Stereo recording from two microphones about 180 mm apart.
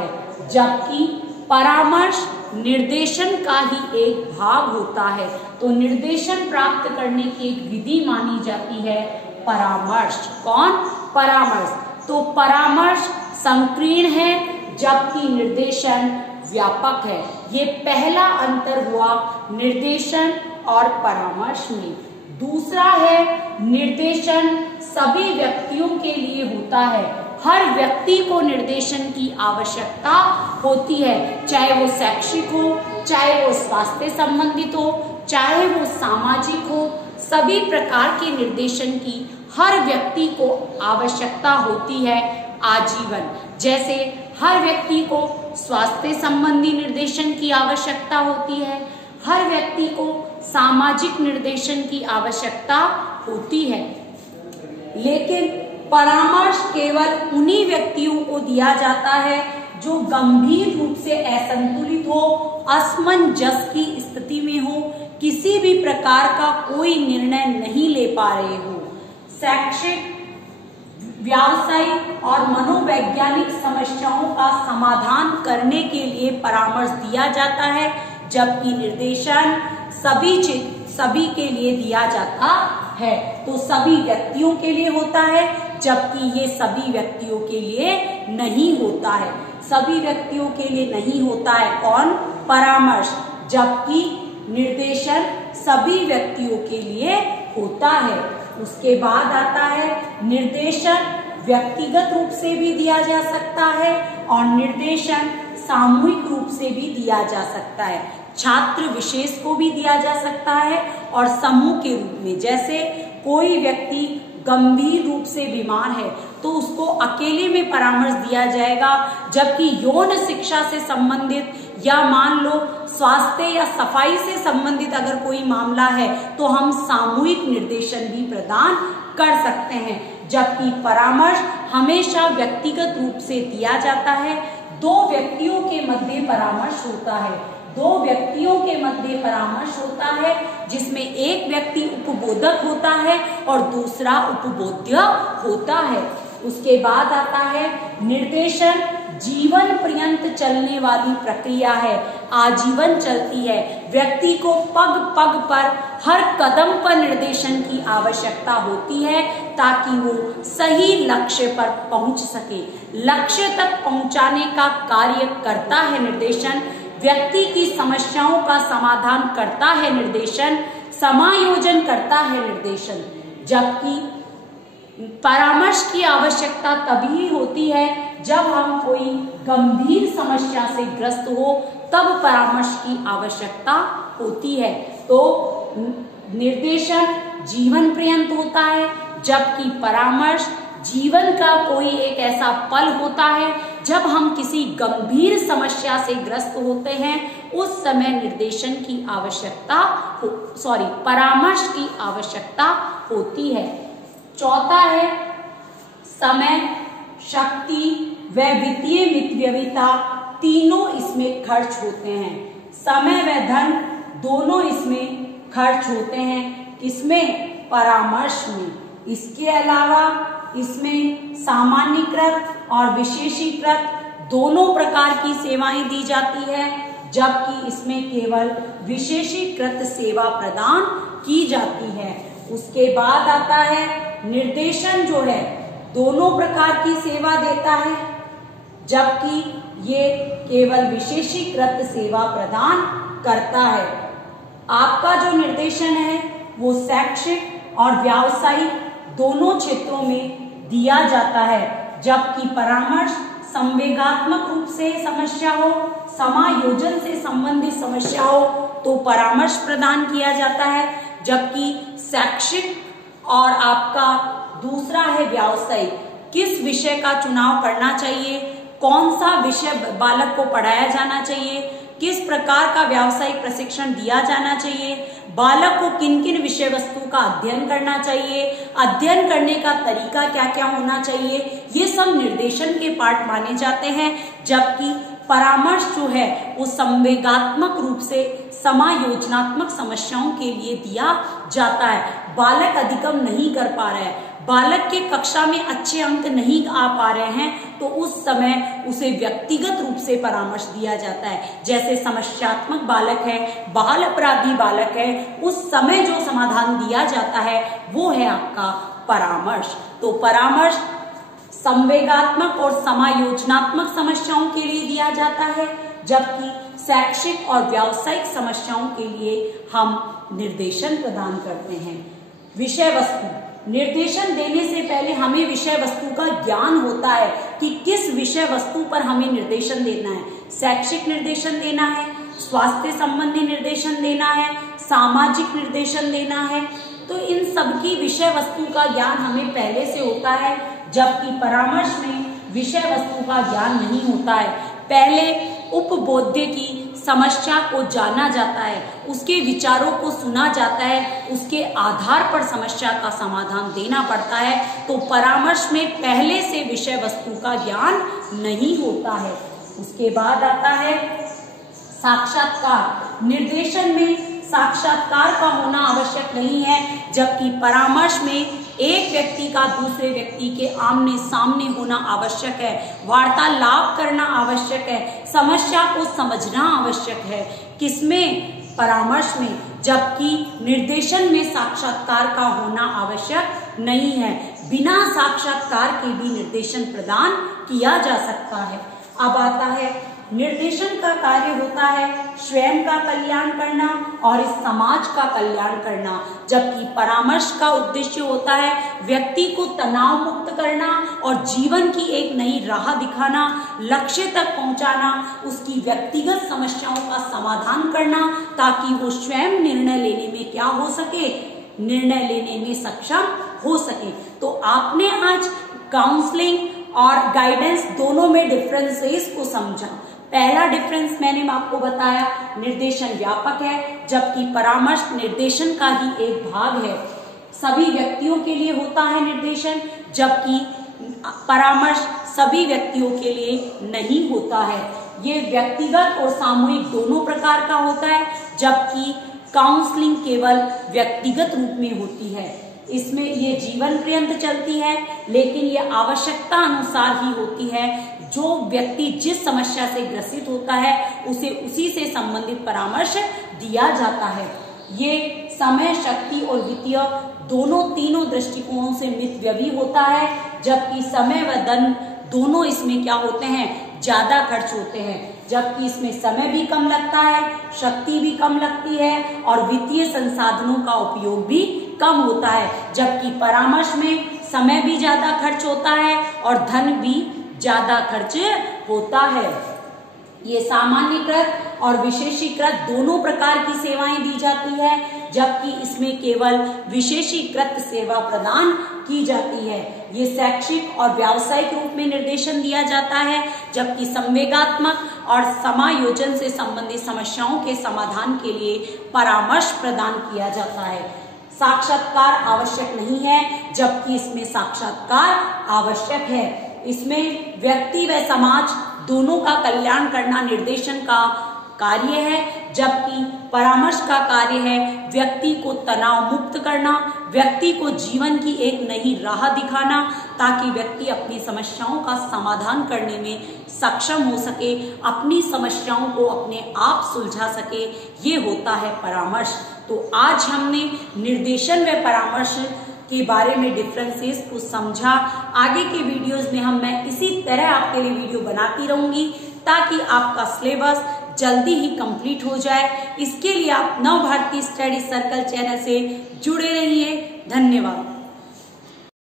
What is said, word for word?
जबकि परामर्श निर्देशन का ही एक भाग होता है। तो निर्देशन प्राप्त करने की एक विधि मानी जाती है परामर्श। कौन? परामर्श। तो परामर्श संकीर्ण है जबकि निर्देशन व्यापक है। ये पहला अंतर हुआ निर्देशन और परामर्श में। दूसरा है निर्देशन सभी व्यक्तियों के लिए होता है। हर व्यक्ति को निर्देशन की आवश्यकता होती है, चाहे वो शैक्षिक हो, चाहे वो स्वास्थ्य संबंधित हो, चाहे वो सामाजिक हो। सभी प्रकार के निर्देशन की हर व्यक्ति को आवश्यकता होती है आजीवन। जैसे हर व्यक्ति को स्वास्थ्य संबंधी निर्देशन की आवश्यकता होती है, हर व्यक्ति को सामाजिक निर्देशन की आवश्यकता होती है। लेकिन परामर्श केवल उन्हीं व्यक्तियों को दिया जाता है जो गंभीर रूप से असंतुलित हो, असमंजस की स्थिति में हो, किसी भी प्रकार का कोई निर्णय नहीं ले पा रहे हो। शैक्षिक, व्यावसायिक और मनोवैज्ञानिक समस्याओं का समाधान करने के लिए परामर्श दिया जाता है, जबकि निर्देशन सभी सभी के लिए दिया जाता है। तो सभी व्यक्तियों के लिए होता है, जबकि ये सभी व्यक्तियों के लिए नहीं होता है। सभी व्यक्तियों के लिए नहीं होता है कौन? परामर्श। जबकि निर्देशन सभी व्यक्तियों के लिए होता है। उसके बाद आता है निर्देशन व्यक्तिगत रूप से भी दिया जा सकता है और निर्देशन सामूहिक रूप से भी दिया जा सकता है। छात्र विशेष को भी दिया जा सकता है और समूह के रूप में। जैसे कोई व्यक्ति गंभीर रूप से बीमार है तो उसको अकेले में परामर्श दिया जाएगा, जबकि यौन शिक्षा से संबंधित या मान लो स्वास्थ्य या सफाई से संबंधित अगर कोई मामला है तो हम सामूहिक निर्देशन भी प्रदान कर सकते हैं। जबकि परामर्श हमेशा व्यक्तिगत रूप से दिया जाता है। दो व्यक्तियों के मध्य परामर्श होता है, दो व्यक्तियों के मध्य परामर्श होता है, जिसमें एक व्यक्ति उपबोधक होता है और दूसरा उपबोध्य होता है। उसके बाद आता है निर्देशन जीवन पर्यंत चलने वाली प्रक्रिया है, आजीवन चलती है। व्यक्ति को पग पग पर हर कदम पर निर्देशन की आवश्यकता होती है ताकि वो सही लक्ष्य पर पहुंच सके। लक्ष्य तक पहुंचाने का कार्य करता है निर्देशन। व्यक्ति की समस्याओं का समाधान करता है निर्देशन, समायोजन करता है निर्देशन। जबकि परामर्श की आवश्यकता तभी होती है जब हम कोई गंभीर समस्या से ग्रस्त हो, तब परामर्श की आवश्यकता होती है। तो निर्देशन जीवन पर्यंत होता है, जबकि परामर्श जीवन का कोई एक ऐसा पल होता है जब हम किसी गंभीर समस्या से ग्रस्त होते हैं, उस समय निर्देशन की आवश्यकता सॉरी परामर्श की आवश्यकता होती है। चौथा है समय, शक्ति व वित्तीय मितव्ययिता, तीनों इसमें खर्च होते हैं। समय व धन दोनों इसमें खर्च होते हैं। किसमें? परामर्श में। इसके अलावा इसमें सामान्यीकृत और विशेषीकृत दोनों प्रकार की सेवाएं दी जाती है, जबकि इसमें केवल विशेषीकृत सेवा प्रदान की जाती है। उसके बाद आता है निर्देशन जो है दोनों प्रकार की सेवा देता है, जबकि ये केवल विशेषीकृत सेवा प्रदान करता है। आपका जो निर्देशन है वो शैक्षिक और व्यावसायिक दोनों क्षेत्रों में दिया जाता है, जबकि परामर्श संवेगात्मक रूप से समस्या हो, समायोजन से संबंधित समस्या हो तो परामर्श प्रदान किया जाता है, जबकि शैक्षिक और आपका दूसरा है व्यावसायिक। किस विषय का चुनाव करना चाहिए, कौन सा विषय बालक को पढ़ाया जाना चाहिए, किस प्रकार का व्यावसायिक प्रशिक्षण दिया जाना चाहिए, बालक को किन किन विषय वस्तु का अध्ययन करना चाहिए, अध्ययन करने का तरीका क्या क्या होना चाहिए, ये सब निर्देशन के पाठ माने जाते हैं। जबकि परामर्श जो है वो संवेगात्मक रूप से समायोजनात्मक समस्याओं के लिए दिया जाता है। बालक अधिगम नहीं कर पा रहा है, बालक के कक्षा में अच्छे अंक नहीं आ पा रहे हैं, तो उस समय उसे व्यक्तिगत रूप से परामर्श दिया जाता है। जैसे समस्यात्मक बालक है, बाल अपराधी बालक है, उस समय जो समाधान दिया जाता है वो है आपका परामर्श। तो परामर्श संवेगात्मक और समायोजनात्मक समस्याओं के लिए दिया जाता है, जबकि शैक्षिक और व्यावसायिक समस्याओं के लिए हम निर्देशन प्रदान करते हैं। विषय वस्तु निर्देशन देने से पहले हमें विषय वस्तु का ज्ञान होता है कि किस विषय वस्तु पर हमें निर्देशन देना है। शैक्षिक निर्देशन देना है, स्वास्थ्य संबंधी निर्देशन देना है, सामाजिक निर्देशन देना है, तो इन सबकी विषय वस्तु का ज्ञान हमें पहले से होता है। जबकि परामर्श में विषय वस्तु का ज्ञान नहीं होता है। पहले उपबोध्य की समस्या को जाना जाता है, उसके विचारों को सुना जाता है, उसके आधार पर समस्या का समाधान देना पड़ता है। तो परामर्श में पहले से विषय वस्तु का ज्ञान नहीं होता है। उसके बाद आता है साक्षात्कार। निर्देशन में साक्षात्कार का होना आवश्यक नहीं है, जबकि परामर्श में एक व्यक्ति का दूसरे व्यक्ति के आमने सामने होना आवश्यक है, वार्तालाप करना आवश्यक है, समस्या को समझना आवश्यक है। किसमें? परामर्श में। जबकि निर्देशन में साक्षात्कार का होना आवश्यक नहीं है। बिना साक्षात्कार के भी निर्देशन प्रदान किया जा सकता है। अब आता है निर्देशन का कार्य होता है स्वयं का कल्याण करना और इस समाज का कल्याण करना, जबकि परामर्श का उद्देश्य होता है व्यक्ति को तनाव मुक्त करना और जीवन की एक नई राह दिखाना, लक्ष्य तक पहुंचाना, उसकी व्यक्तिगत समस्याओं का समाधान करना, ताकि वो स्वयं निर्णय लेने में क्या हो सके, निर्णय लेने में सक्षम हो सके। तो आपने आज काउंसलिंग और गाइडेंस दोनों में डिफरेंसेस को समझा। पहला डिफरेंस मैंने आपको बताया, निर्देशन व्यापक है, जबकि परामर्श निर्देशन का ही एक भाग है। सभी व्यक्तियों के लिए होता है निर्देशन, जबकि परामर्श सभी व्यक्तियों के लिए नहीं होता है। ये व्यक्तिगत और सामूहिक दोनों प्रकार का होता है, जबकि काउंसलिंग केवल व्यक्तिगत रूप में होती है। इसमें ये जीवन पर्यंत चलती है, लेकिन ये आवश्यकता अनुसार ही होती है। जो व्यक्ति जिस समस्या से ग्रसित होता है उसे उसी से संबंधित परामर्श दिया जाता है। ये समय, शक्ति और वित्तीय दोनों तीनों दृष्टिकोणों से मितव्ययी होता है, जबकि समय व धन दोनों इसमें क्या होते हैं, ज्यादा खर्च होते हैं। जबकि इसमें समय भी कम लगता है, शक्ति भी कम लगती है और वित्तीय संसाधनों का उपयोग भी कम होता है। जबकि परामर्श में समय भी ज्यादा खर्च होता है और धन भी ज्यादा खर्च होता है। ये सामान्यकृत और विशेषीकृत दोनों प्रकार की सेवाएं दी जाती है, जबकि इसमें केवल विशेषीकृत सेवा प्रदान की जाती है। ये शैक्षिक और व्यावसायिक रूप में निर्देशन दिया जाता है, जबकि संवेगात्मक और समायोजन से संबंधित समस्याओं के समाधान के लिए परामर्श प्रदान किया जाता है। साक्षात्कार आवश्यक नहीं है, जबकि इसमें साक्षात्कार आवश्यक है। इसमें व्यक्ति व समाज दोनों का कल्याण करना निर्देशन का कार्य है, जबकि परामर्श का कार्य है व्यक्ति को तनाव मुक्त करना, व्यक्ति को जीवन की एक नई राह दिखाना, ताकि व्यक्ति अपनी समस्याओं का समाधान करने में सक्षम हो सके, अपनी समस्याओं को अपने आप सुलझा सके। ये होता है परामर्श। तो आज हमने निर्देशन व परामर्श के बारे में डिफरेंसेस को समझा। आगे के वीडियोस में हम मैं इसी तरह आपके लिए वीडियो बनाती रहूंगी, ताकि आपका सिलेबस जल्दी ही कंप्लीट हो जाए। इसके लिए आप नव भारती स्टडी सर्कल चैनल से जुड़े रहिए। धन्यवाद।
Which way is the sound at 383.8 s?
10° right (ahead or behind).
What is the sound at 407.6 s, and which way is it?
A woman's voice, 10° left (ahead or behind).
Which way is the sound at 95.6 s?
15° right (ahead or behind).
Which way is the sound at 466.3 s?
20° right (ahead or behind).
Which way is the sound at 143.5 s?
5° right (ahead or behind).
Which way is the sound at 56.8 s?
Centre (ahead or behind).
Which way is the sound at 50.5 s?
5° right (ahead or behind).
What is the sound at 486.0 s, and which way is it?
A woman's voice, 5° right (ahead or behind).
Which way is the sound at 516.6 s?
5° right (ahead or behind).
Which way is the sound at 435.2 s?
10° right (ahead or behind).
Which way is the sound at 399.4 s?
5° right (ahead or behind).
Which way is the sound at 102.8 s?
20° right (ahead or behind).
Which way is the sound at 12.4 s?
10° right (ahead or behind).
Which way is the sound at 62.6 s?
Centre (ahead or behind).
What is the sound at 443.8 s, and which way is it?
A woman's voice, 10° right (ahead or behind).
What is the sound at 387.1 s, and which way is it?
A woman's voice, 10° right (ahead or behind).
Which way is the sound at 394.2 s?
20° right (ahead or behind).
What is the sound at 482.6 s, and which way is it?
A woman's voice, 10° right (ahead or behind).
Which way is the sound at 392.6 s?
15° right (ahead or behind).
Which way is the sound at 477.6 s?
5° right (ahead or behind).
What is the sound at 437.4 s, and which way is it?
A woman's voice, 10° right (ahead or behind).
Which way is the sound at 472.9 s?
20° right (ahead or behind).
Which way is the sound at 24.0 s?
15° right (ahead or behind).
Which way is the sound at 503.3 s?
15° right (ahead or behind).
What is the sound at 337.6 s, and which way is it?
A woman's voice, 10° right (ahead or behind).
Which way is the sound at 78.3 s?
10° left (ahead or behind).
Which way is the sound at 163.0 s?
10° right (ahead or behind).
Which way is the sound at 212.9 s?
10° right (ahead or behind).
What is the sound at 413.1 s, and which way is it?
A woman's voice, 10° right (ahead or behind).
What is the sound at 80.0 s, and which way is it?
A woman's voice, 5° left (ahead or behind).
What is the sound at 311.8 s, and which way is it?
A woman's voice, 10° right (ahead or behind).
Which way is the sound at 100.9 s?
10° right (ahead or behind).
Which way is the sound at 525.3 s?
10° right (ahead or behind).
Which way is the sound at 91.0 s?
10° right (ahead or behind).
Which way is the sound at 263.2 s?
5° left (ahead or behind).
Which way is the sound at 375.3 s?
10° right (ahead or behind).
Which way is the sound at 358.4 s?
Centre (ahead or behind).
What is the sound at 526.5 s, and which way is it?
A woman's voice, 5° right (ahead or behind).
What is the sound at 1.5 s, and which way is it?
A woman's voice, 5° right (ahead or behind).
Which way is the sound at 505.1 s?
10° right (ahead or behind).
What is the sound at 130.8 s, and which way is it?
A woman's voice, 15° right (ahead or behind).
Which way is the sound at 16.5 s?
20° right (ahead or behind).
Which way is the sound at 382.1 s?
15° right (ahead or behind).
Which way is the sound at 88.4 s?
10° right (ahead or behind).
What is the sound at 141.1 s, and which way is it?
A woman's voice, 5° right (ahead or behind).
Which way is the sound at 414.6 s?
10° right (ahead or behind).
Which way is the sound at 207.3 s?
15° right (ahead or behind).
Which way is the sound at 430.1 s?
5° right (ahead or behind).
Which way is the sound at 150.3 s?
20° right (ahead or behind).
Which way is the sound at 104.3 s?
10° right (ahead or behind).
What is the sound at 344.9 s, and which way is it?
A woman's voice, centre (ahead or behind).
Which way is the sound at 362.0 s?
20° right (ahead or behind).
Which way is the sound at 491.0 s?
15° right (ahead or behind).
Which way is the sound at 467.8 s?
15° right (ahead or behind).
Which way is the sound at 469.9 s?
15° right (ahead or behind).